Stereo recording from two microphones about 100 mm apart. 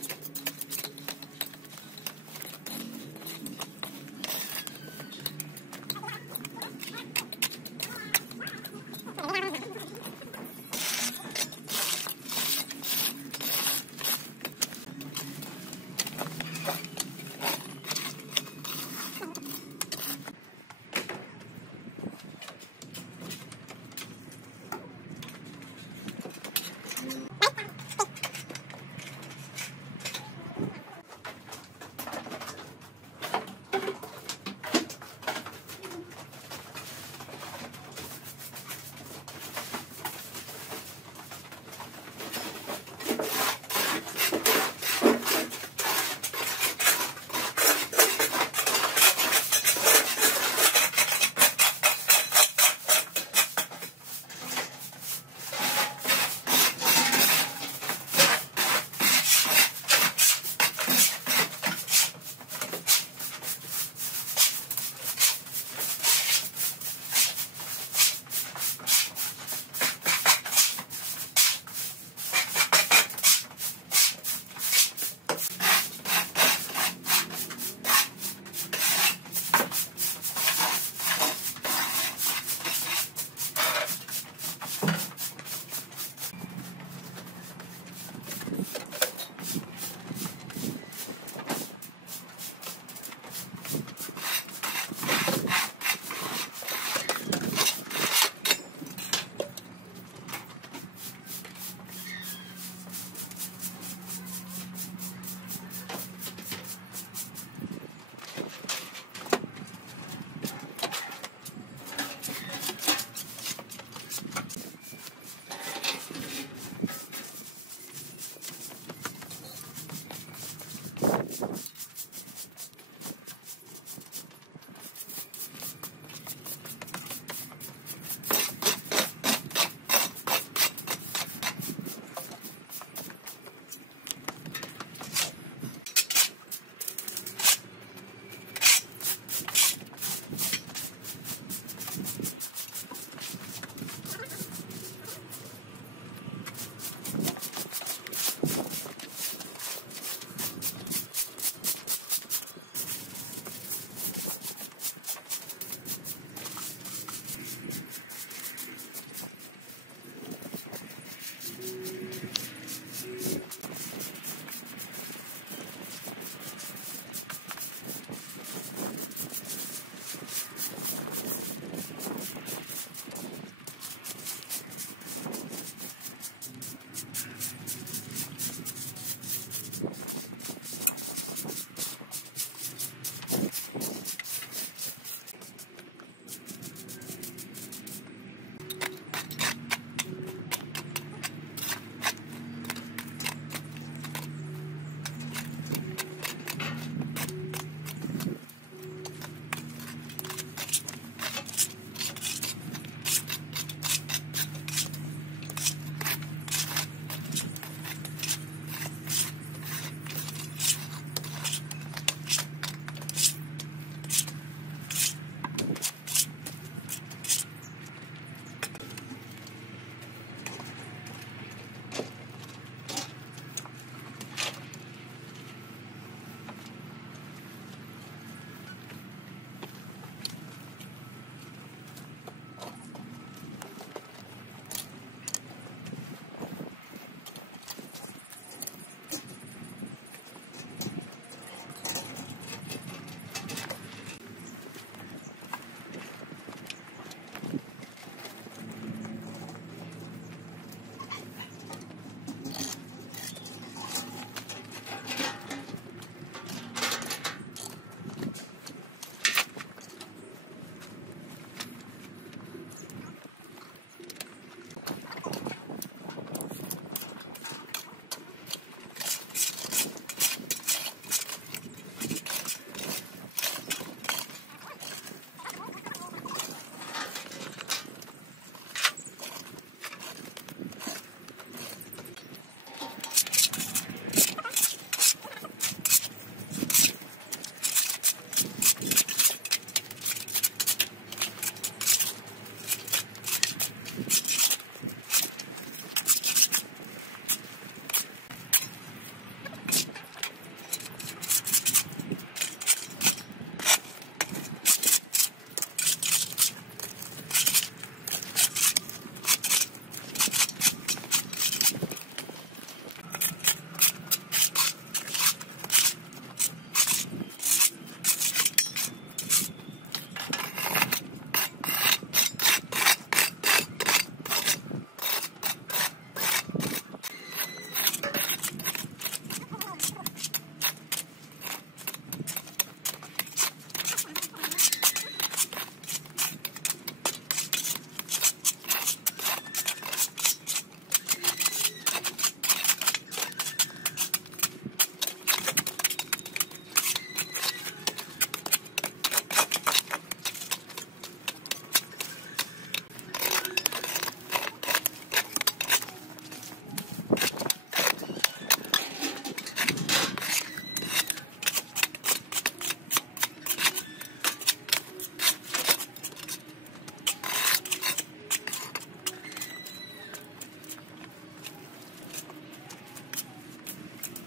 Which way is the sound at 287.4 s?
Centre (ahead or behind).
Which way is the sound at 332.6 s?
20° right (ahead or behind).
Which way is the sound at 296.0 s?
25° right (ahead or behind).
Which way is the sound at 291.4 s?
Centre (ahead or behind).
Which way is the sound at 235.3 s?
5° right (ahead or behind).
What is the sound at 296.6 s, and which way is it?
Shuffling cards, 20° right (ahead or behind).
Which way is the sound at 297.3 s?
20° right (ahead or behind).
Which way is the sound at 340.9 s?
10° right (ahead or behind).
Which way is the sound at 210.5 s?
5° right (ahead or behind).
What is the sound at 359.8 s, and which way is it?
Filing, 5° right (ahead or behind).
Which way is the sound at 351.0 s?
Centre (ahead or behind).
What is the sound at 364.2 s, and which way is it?
Typewriter, centre (ahead or behind).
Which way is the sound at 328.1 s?
15° right (ahead or behind).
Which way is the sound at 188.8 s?
5° right (ahead or behind).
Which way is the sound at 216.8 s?
Centre (ahead or behind).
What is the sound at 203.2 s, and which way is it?
Mechanisms, 10° right (ahead or behind).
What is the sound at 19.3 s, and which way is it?
Sewing machine, 15° left (ahead or behind).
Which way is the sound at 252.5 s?
10° left (ahead or behind).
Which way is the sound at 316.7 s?
Centre (ahead or behind).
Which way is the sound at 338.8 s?
Centre (ahead or behind).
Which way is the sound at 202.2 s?
Centre (ahead or behind).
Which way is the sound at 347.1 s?
20° right (ahead or behind).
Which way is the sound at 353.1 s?
15° left (ahead or behind).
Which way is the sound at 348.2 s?
20° right (ahead or behind).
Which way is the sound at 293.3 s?
Centre (ahead or behind).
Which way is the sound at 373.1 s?
15° right (ahead or behind).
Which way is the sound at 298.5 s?
15° right (ahead or behind).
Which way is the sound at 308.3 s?
Centre (ahead or behind).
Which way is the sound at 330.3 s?
20° right (ahead or behind).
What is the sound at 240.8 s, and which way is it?
Vehicle, 30° left (ahead or behind).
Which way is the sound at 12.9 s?
15° left (ahead or behind).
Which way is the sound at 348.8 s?
Centre (ahead or behind).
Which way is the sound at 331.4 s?
20° right (ahead or behind).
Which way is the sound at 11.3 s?
5° left (ahead or behind).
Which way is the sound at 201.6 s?
Centre (ahead or behind).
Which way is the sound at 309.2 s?
Centre (ahead or behind).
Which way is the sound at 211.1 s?
5° right (ahead or behind).